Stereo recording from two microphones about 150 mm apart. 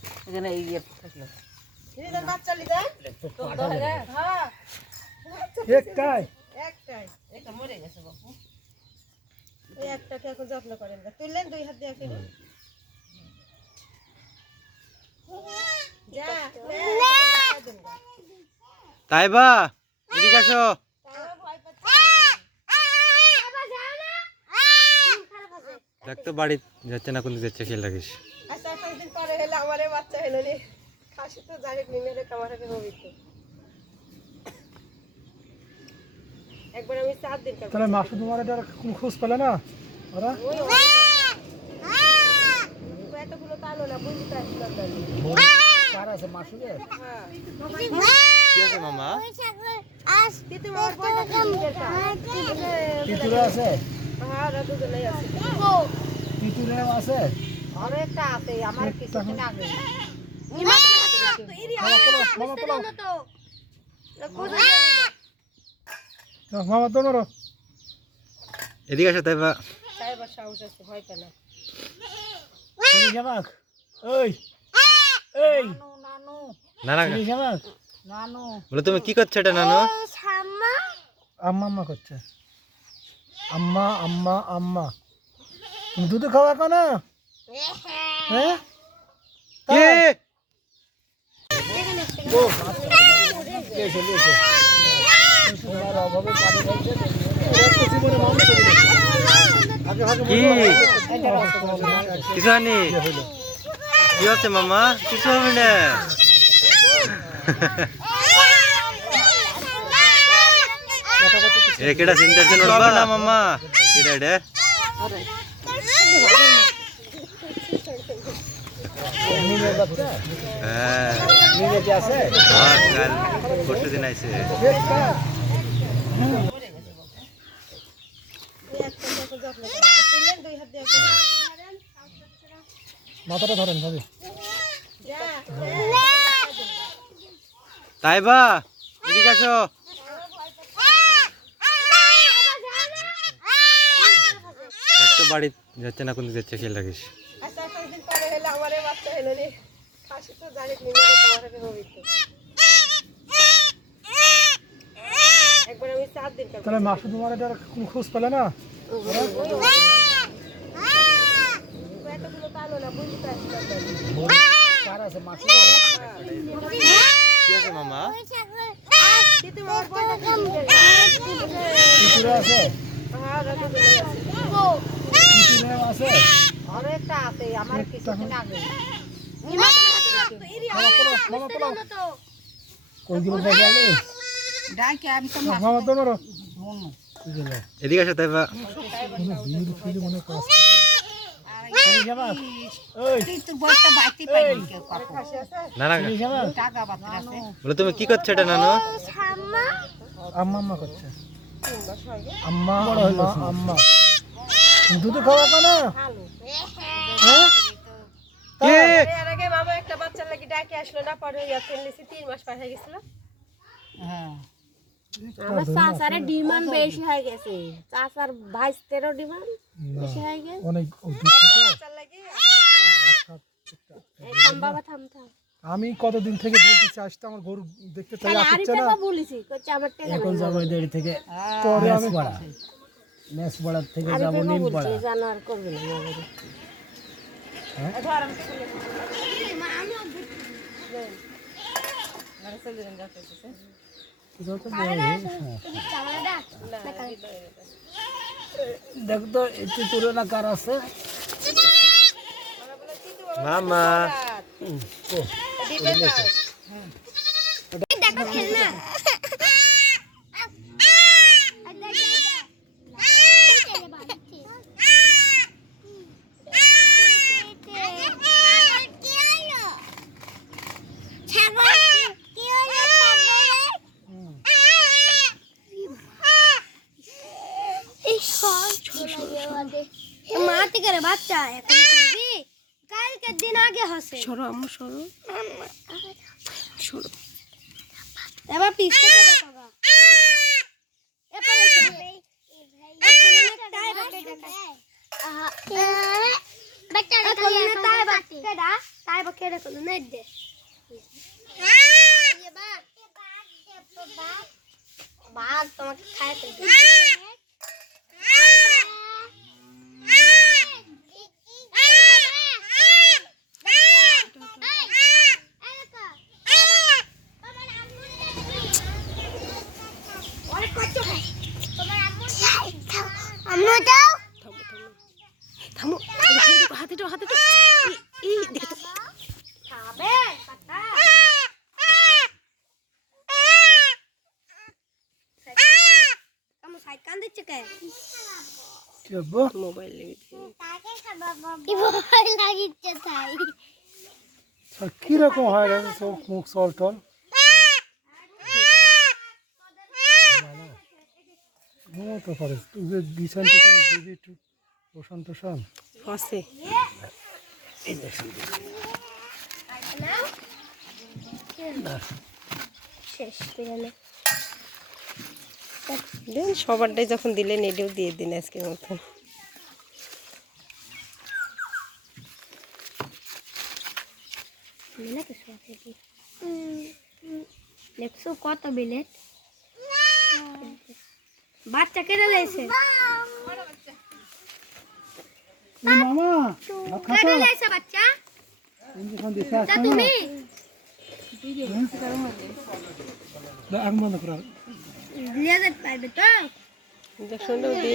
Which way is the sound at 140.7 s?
15° right (ahead or behind).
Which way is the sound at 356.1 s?
Centre (ahead or behind).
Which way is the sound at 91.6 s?
30° right (ahead or behind).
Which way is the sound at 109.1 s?
30° right (ahead or behind).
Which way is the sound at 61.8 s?
25° right (ahead or behind).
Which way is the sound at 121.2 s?
30° right (ahead or behind).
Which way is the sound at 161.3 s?
20° right (ahead or behind).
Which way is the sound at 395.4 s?
85° left.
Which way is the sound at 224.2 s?
45° right (ahead or behind).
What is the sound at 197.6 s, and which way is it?
Speech, 10° left (ahead or behind).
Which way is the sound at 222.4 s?
40° right (ahead or behind).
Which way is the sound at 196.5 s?
55° right (ahead or behind).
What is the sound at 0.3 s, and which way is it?
Speech, 10° left (ahead or behind).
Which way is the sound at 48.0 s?
25° right (ahead or behind).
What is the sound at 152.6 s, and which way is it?
Goat, 45° right (ahead or behind).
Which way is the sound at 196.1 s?
25° left (ahead or behind).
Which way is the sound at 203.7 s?
45° right (ahead or behind).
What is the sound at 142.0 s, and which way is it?
Child singing, 35° right (ahead or behind).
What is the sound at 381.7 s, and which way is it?
Speech, 70° left (ahead or behind).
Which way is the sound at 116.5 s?
35° right (ahead or behind).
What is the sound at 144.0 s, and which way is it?
Goat, 30° right (ahead or behind).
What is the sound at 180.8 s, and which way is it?
Speech, 25° right (ahead or behind).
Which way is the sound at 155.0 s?
45° right (ahead or behind).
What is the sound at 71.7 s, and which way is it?
Goat, 5° left (ahead or behind).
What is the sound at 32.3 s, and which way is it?
Speech, 10° right (ahead or behind).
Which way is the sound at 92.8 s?
10° right (ahead or behind).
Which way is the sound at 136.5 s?
40° right (ahead or behind).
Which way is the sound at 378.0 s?
50° left (ahead or behind).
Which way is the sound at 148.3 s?
30° right (ahead or behind).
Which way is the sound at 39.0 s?
10° right (ahead or behind).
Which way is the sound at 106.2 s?
50° right (ahead or behind).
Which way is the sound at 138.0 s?
10° left (ahead or behind).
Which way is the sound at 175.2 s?
40° right (ahead or behind).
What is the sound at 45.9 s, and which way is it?
Speech, 30° left (ahead or behind).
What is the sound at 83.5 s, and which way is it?
Speech, 25° right (ahead or behind).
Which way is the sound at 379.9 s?
85° right.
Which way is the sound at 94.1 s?
10° right (ahead or behind).